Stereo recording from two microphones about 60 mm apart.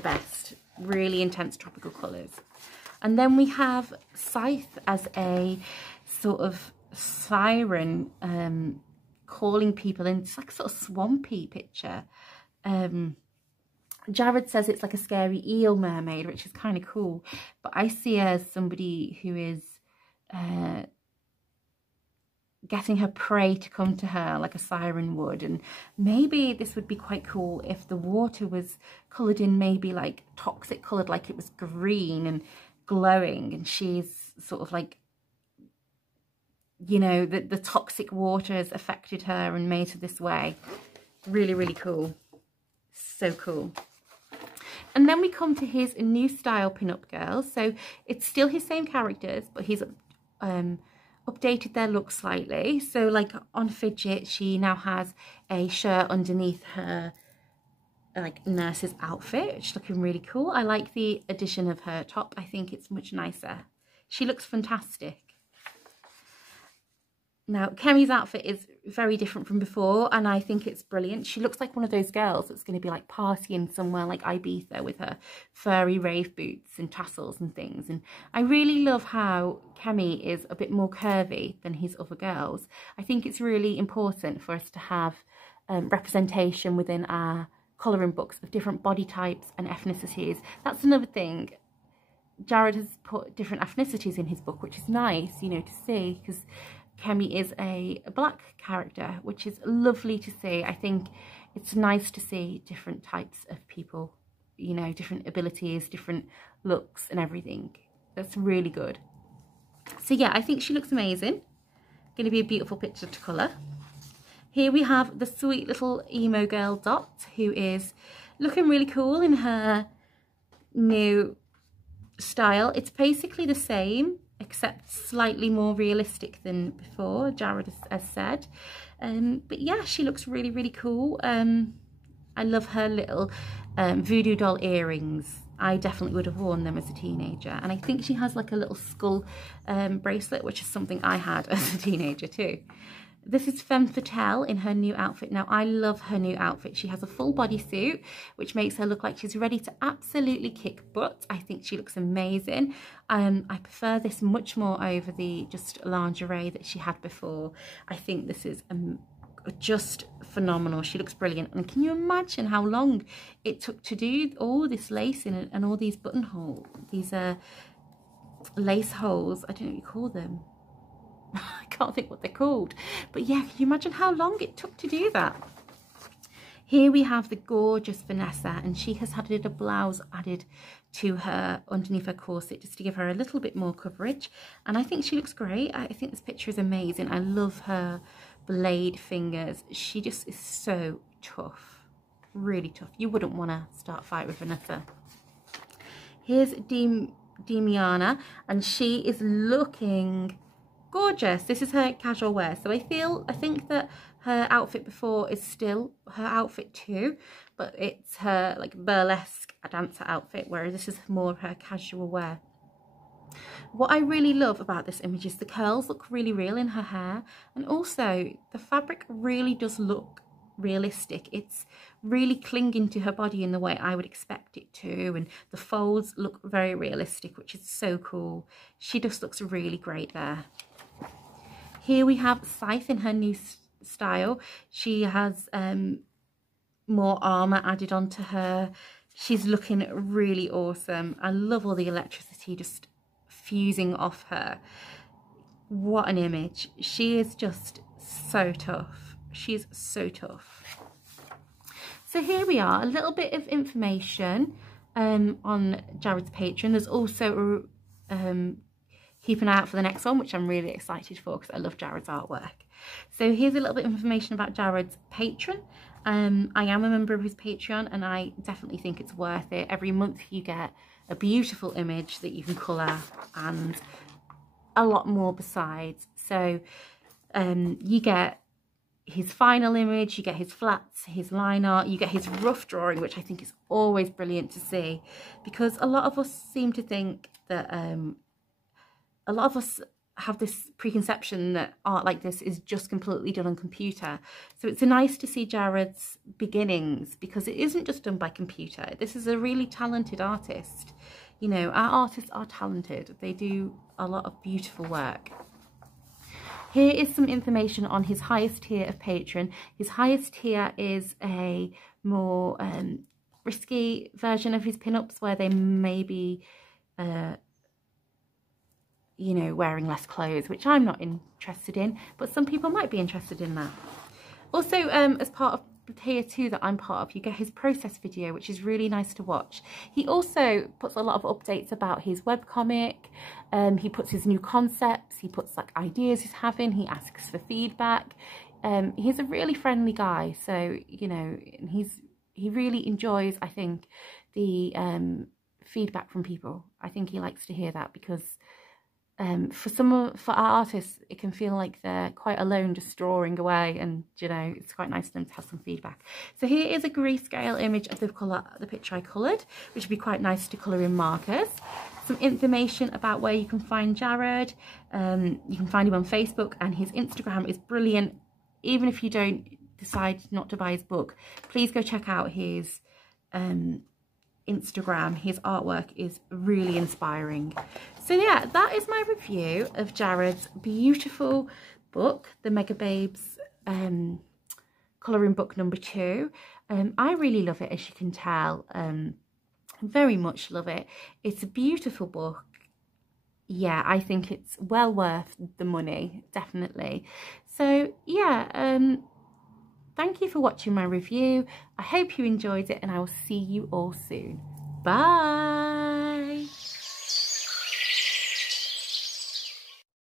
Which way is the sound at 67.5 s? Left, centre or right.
Centre.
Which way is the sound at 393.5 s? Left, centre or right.
Centre.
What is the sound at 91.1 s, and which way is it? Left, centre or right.
A woman's voice, centre.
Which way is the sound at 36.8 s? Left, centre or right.
Right.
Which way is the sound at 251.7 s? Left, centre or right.
Centre.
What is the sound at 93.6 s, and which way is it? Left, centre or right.
Speech, centre.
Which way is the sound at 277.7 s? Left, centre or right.
Centre.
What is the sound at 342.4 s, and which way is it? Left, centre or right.
A woman's voice, right.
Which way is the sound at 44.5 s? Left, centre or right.
Centre.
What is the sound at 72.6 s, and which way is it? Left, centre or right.
Speech, right.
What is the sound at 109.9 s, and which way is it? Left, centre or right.
Speech, centre.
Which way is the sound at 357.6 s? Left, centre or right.
Centre.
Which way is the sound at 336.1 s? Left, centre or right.
Centre.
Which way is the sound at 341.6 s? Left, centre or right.
Right.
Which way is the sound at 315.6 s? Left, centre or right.
Centre.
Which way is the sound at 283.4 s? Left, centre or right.
Centre.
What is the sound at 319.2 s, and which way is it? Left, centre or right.
Speech, centre.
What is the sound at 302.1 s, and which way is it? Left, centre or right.
A woman's voice, right.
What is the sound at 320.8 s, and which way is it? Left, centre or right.
A woman's voice, centre.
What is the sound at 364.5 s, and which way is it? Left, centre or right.
A woman's voice, centre.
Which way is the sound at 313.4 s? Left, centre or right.
Centre.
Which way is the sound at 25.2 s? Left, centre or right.
Right.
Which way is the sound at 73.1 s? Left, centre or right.
Right.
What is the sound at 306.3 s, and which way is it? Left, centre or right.
A woman's voice, centre.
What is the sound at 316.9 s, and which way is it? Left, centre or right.
A woman's voice, right.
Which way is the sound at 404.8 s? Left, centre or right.
Centre.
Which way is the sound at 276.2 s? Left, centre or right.
Right.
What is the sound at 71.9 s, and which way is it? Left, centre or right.
Speech, right.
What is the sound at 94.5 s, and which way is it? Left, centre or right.
A woman's voice, right.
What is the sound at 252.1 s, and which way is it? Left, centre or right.
A woman's voice, right.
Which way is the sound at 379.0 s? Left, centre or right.
Right.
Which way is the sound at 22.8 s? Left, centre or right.
Centre.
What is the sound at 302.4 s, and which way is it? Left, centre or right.
Speech, centre.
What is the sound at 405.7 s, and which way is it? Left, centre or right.
Bird vocalization, centre.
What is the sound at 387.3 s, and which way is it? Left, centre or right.
A woman's voice, centre.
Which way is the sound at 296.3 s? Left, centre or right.
Centre.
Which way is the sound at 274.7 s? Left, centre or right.
Centre.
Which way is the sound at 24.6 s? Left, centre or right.
Right.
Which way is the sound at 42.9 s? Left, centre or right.
Centre.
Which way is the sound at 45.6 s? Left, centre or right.
Right.